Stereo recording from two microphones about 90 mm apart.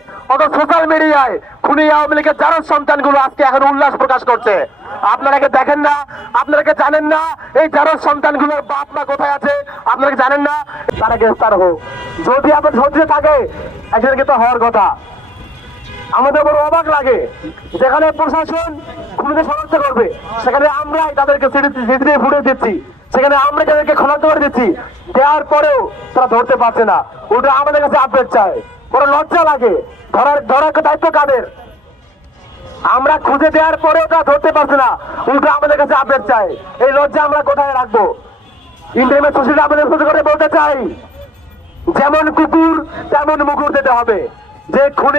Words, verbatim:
অত সোশ্যাল মিডিয়ায় খুনি আওয়ামী লীগের জারজ সন্তানগুলো আজকে এখন উল্লাস প্রকাশ করছে। আপনারা কি দেখেন না? আপনারা কি জানেন না এই জারজ সন্তানগুলোর বাপ মা কোথায় আছে? আপনারা কি জানেন না? তারা গ্রেফতার হোক। যদি আপনার সহ্য থাকে একজনকে তো হওয়ার কথা। আমাদের বড় অবাক লাগে, যেখানে প্রশাসন খুনিদের শনাক্ত করবে সেখানে আমরাই তাদেরকে সিসিটিভি ফুটেজ দিচ্ছি, সেখানে আমরা তাদেরকে শনাক্ত করে দিচ্ছি, দেওয়ার পরেও তারা ধরতে পারছে না। ওটা আমাদের কাছে আপডেট চায়, বড় লজ্জা লাগে। ধরার ধরার দায়িত্ব কাদের? আমরা খুঁজে দেওয়ার পরেও তারা ধরতে পারছে না, ওটা আমাদের কাছে আপডেট চায়। এই লজ্জা আমরা কোথায় রাখবো? ইন্টারনেট সোশ্যাল আমাদের করে বলতে চাই, যেমন কুকুর তেমন মুকুর দিতে হবে। যে খুনি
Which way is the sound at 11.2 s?
40° left (ahead or behind).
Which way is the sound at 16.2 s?
25° left (ahead or behind).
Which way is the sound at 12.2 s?
35° left (ahead or behind).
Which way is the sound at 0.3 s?
10° left (ahead or behind).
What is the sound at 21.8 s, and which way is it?
A man's voice, 40° left (ahead or behind).